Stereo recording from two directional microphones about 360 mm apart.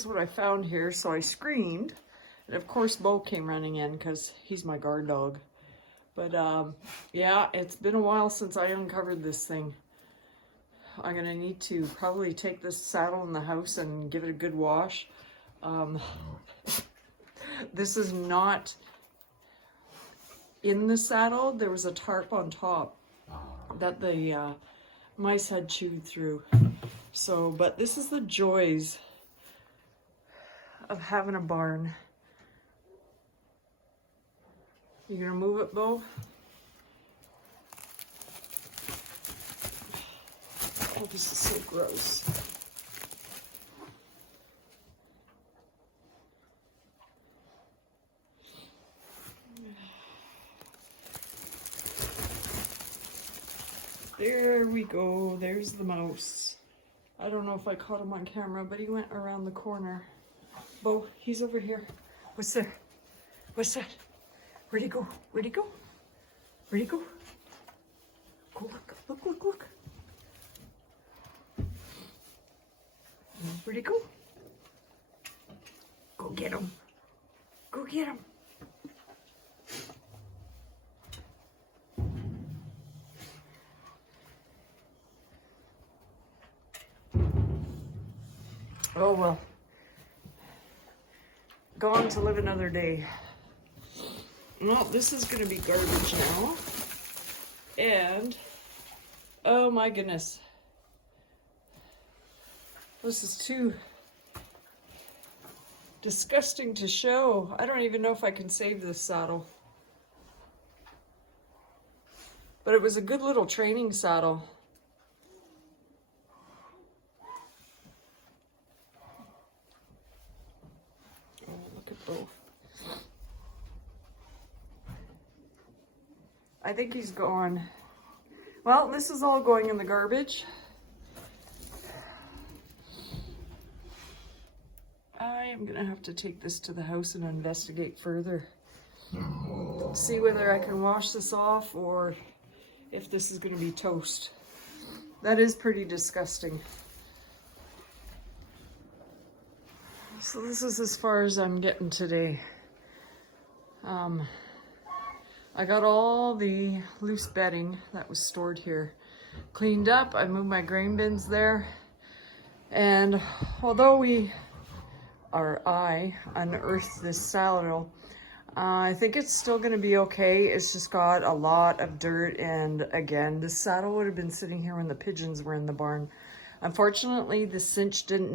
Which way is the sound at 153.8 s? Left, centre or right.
Centre.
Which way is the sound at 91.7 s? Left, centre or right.
Centre.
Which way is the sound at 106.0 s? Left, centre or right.
Centre.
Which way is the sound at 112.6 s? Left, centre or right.
Centre.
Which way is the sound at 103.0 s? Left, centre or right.
Centre.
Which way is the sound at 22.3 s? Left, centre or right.
Centre.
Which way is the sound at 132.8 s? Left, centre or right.
Centre.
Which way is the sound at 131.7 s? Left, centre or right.
Centre.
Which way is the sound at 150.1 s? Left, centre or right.
Centre.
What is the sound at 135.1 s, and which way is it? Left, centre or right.
Speech, centre.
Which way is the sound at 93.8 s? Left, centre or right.
Centre.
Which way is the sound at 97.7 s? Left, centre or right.
Centre.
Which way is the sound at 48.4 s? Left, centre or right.
Centre.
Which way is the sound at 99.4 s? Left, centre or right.
Centre.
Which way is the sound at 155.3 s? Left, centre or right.
Centre.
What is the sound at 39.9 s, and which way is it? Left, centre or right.
Horse, centre.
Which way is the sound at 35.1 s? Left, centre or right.
Centre.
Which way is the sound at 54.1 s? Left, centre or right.
Centre.